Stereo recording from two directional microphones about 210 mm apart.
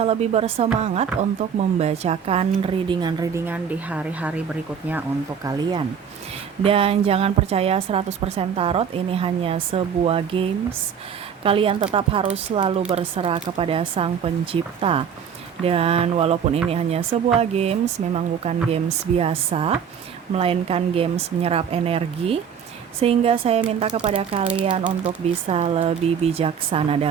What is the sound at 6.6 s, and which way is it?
A woman's voice, 25° right (ahead or behind).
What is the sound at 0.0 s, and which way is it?
A woman's voice, 30° right (ahead or behind).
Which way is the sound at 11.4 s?
25° right (ahead or behind).